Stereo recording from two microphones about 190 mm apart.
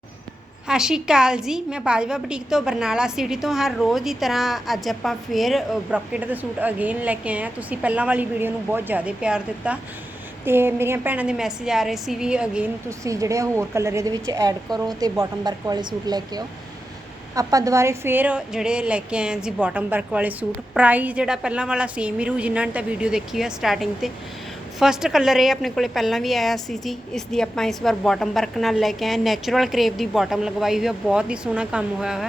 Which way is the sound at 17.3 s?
20° right (ahead or behind).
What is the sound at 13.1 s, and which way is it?
A woman's voice, 15° right (ahead or behind).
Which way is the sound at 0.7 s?
5° right (ahead or behind).